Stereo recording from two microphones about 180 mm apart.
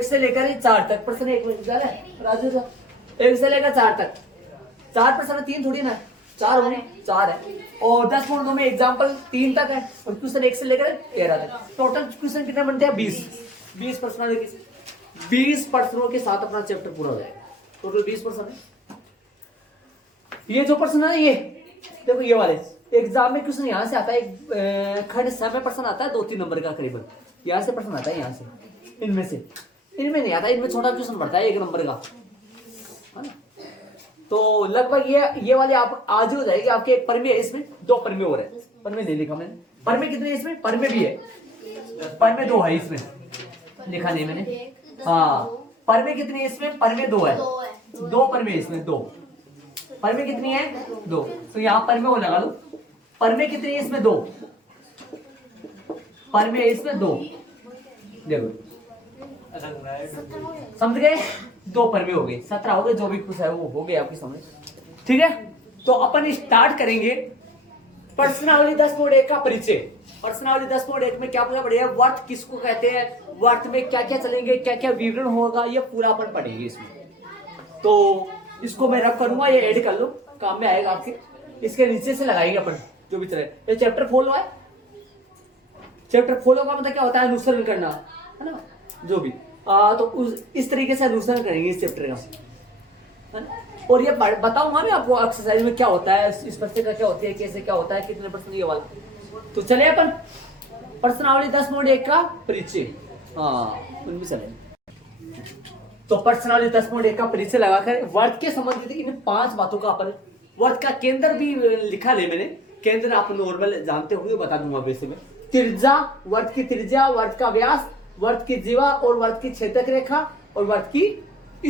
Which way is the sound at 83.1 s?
40° right (ahead or behind).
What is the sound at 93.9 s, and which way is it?
Speech, 30° right (ahead or behind).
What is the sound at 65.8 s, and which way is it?
A woman's voice, 35° left (ahead or behind).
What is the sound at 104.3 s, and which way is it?
Speech, 45° right (ahead or behind).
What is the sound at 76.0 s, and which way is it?
Speech, 55° right (ahead or behind).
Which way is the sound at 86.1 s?
40° right (ahead or behind).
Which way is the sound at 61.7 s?
Centre (ahead or behind).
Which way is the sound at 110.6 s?
50° left (ahead or behind).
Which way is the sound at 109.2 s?
25° left (ahead or behind).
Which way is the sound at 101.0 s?
35° right (ahead or behind).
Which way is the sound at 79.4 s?
35° right (ahead or behind).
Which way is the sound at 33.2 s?
30° left (ahead or behind).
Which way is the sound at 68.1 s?
35° left (ahead or behind).